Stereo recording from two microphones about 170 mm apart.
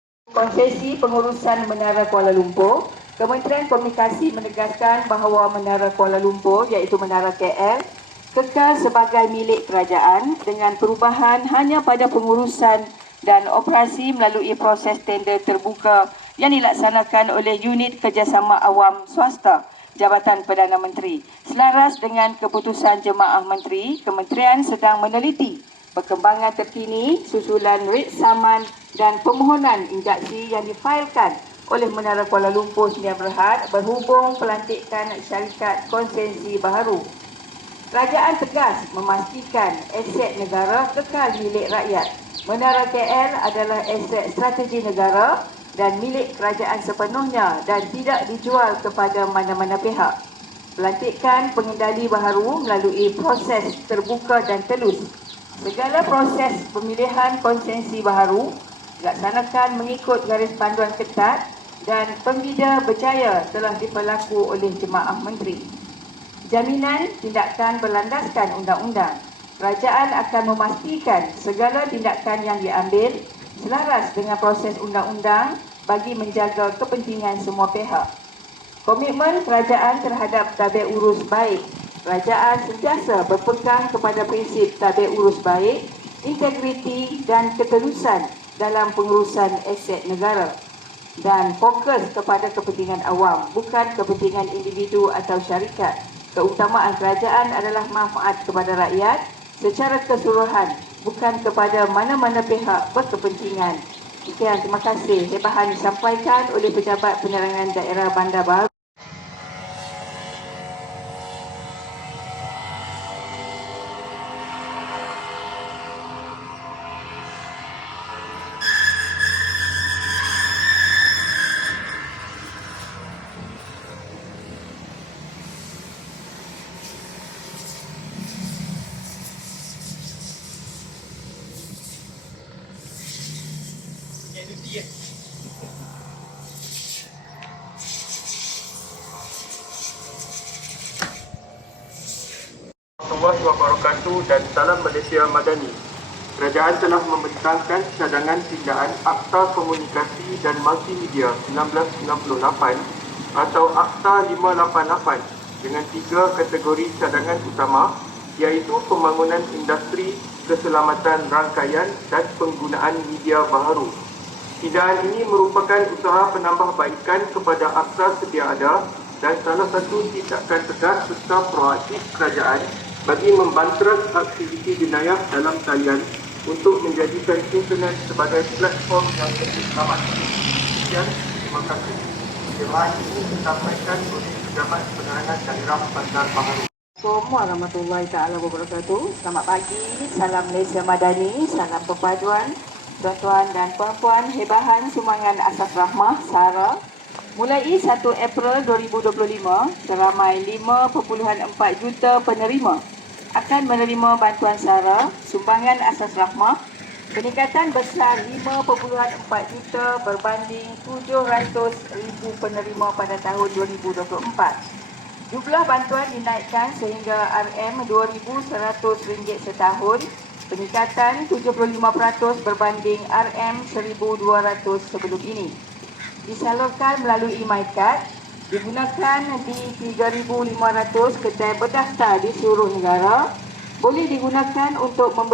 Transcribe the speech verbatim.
Konsesi pengurusan Menara Kuala Lumpur, Kementerian Komunikasi menegaskan bahawa Menara Kuala Lumpur iaitu Menara K L kekal sebagai milik kerajaan dengan perubahan hanya pada pengurusan dan operasi melalui proses tender terbuka yang dilaksanakan oleh Unit Kerjasama Awam Swasta Jabatan Perdana Menteri. Selaras dengan keputusan Jemaah Menteri, Kementerian sedang meneliti perkembangan terkini susulan red saman dan permohonan injaksi yang difailkan oleh Menara Kuala Lumpur Sdn Bhd berhubung pelantikan syarikat konsesi baharu. Kerajaan tegas memastikan aset negara kekal milik rakyat. Menara K L adalah aset strategi negara dan milik kerajaan sepenuhnya dan tidak dijual kepada mana-mana pihak. Pelantikan pengendali baharu melalui proses terbuka dan telus. Segala proses pemilihan konsesi baharu dilaksanakan mengikut garis panduan ketat dan pembida berjaya telah diberlaku oleh Jemaah Menteri. Jaminan tindakan berlandaskan undang-undang. Kerajaan akan memastikan segala tindakan yang diambil selaras dengan proses undang-undang bagi menjaga kepentingan semua pihak. Komitmen kerajaan terhadap tadbir urus baik. Kerajaan sentiasa berpegang kepada prinsip tadbir urus baik, integriti dan ketelusan dalam pengurusan aset negara dan fokus kepada kepentingan awam, bukan kepentingan individu atau syarikat. Keutamaan kerajaan adalah manfaat kepada rakyat secara keseluruhan, bukan kepada mana-mana pihak berkepentingan. Sekian, terima kasih. Bahan disampaikan oleh Pejabat Penerangan Daerah Bandar Baharu. Yeah. Warahmatullahi wabarakatuh dan salam Malaysia Madani. Kerajaan telah membentangkan cadangan pindaan Akta Komunikasi dan Multimedia seribu sembilan ratus sembilan puluh lapan atau Akta lima lapan lapan dengan tiga kategori cadangan utama, iaitu pembangunan industri, keselamatan rangkaian dan penggunaan media baharu. Pindaan ini merupakan usaha penambahbaikan kepada akta sedia ada dan salah satu tindakan tegas serta proaktif kerajaan bagi membantras aktiviti jenayah dalam talian untuk menjadikan internet sebagai platform yang lebih selamat. Sekian, terima kasih. Firman ini disampaikan oleh Pejabat Penerangan Daerah Bandar Baharu. Assalamualaikum warahmatullahi taala wabarakatuh. Selamat pagi, salam Malaysia Madani, salam perpaduan. Tuan-tuan dan puan-puan, hebahan sumbangan asas rahmah SARA, mulai satu April dua ribu dua puluh lima, seramai lima perpuluhan empat juta penerima akan menerima bantuan SARA, sumbangan asas rahmah, peningkatan besar lima perpuluhan empat juta berbanding tujuh ratus ribu penerima pada tahun dua ribu dua puluh empat. Jumlah bantuan dinaikkan sehingga R M dua ribu seratus ringgit setahun, peningkatan tujuh puluh lima peratus berbanding R M seribu dua ratus sebelum ini. Disalurkan melalui MyCard, digunakan di tiga ribu lima ratus kedai berdaftar di seluruh negara, boleh digunakan untuk membeli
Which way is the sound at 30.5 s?
15° left (ahead or behind).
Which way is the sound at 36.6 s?
25° left (ahead or behind).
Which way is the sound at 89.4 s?
25° left (ahead or behind).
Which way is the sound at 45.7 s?
15° left (ahead or behind).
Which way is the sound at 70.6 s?
25° left (ahead or behind).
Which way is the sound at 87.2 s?
25° left (ahead or behind).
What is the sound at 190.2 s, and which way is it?
Speech, 15° left (ahead or behind).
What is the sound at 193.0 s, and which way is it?
Speech, 25° left (ahead or behind).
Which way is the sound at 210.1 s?
15° left (ahead or behind).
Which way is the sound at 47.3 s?
10° left (ahead or behind).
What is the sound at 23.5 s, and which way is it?
Chopping, 30° left (ahead or behind).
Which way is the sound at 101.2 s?
30° left (ahead or behind).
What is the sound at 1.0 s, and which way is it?
Speech, 30° left (ahead or behind).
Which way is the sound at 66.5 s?
15° left (ahead or behind).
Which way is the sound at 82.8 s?
30° left (ahead or behind).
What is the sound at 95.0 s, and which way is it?
Speech, 30° left (ahead or behind).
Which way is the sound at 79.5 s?
30° left (ahead or behind).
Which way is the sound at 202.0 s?
30° left (ahead or behind).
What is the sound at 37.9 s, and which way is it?
Chopping, 25° left (ahead or behind).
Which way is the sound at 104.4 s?
30° left (ahead or behind).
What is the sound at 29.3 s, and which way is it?
Chopping, 20° left (ahead or behind).